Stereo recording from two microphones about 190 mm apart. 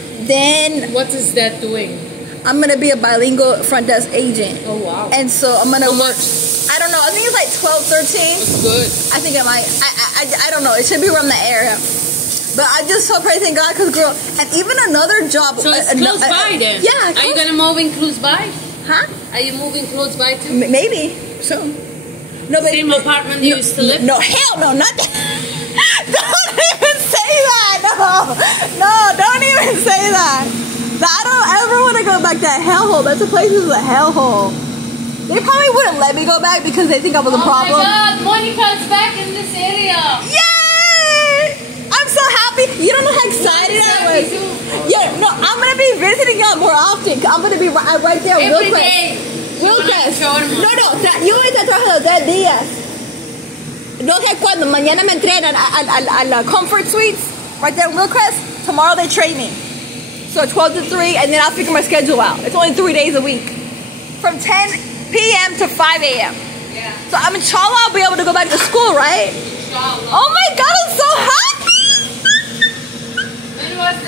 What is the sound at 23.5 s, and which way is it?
A woman's voice, 30° right (ahead or behind).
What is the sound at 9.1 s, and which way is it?
Speech, 80° right.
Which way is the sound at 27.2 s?
20° right (ahead or behind).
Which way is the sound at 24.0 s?
50° right (ahead or behind).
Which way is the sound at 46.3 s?
25° right (ahead or behind).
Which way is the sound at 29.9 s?
10° right (ahead or behind).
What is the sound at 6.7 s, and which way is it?
Speech, 70° right (ahead or behind).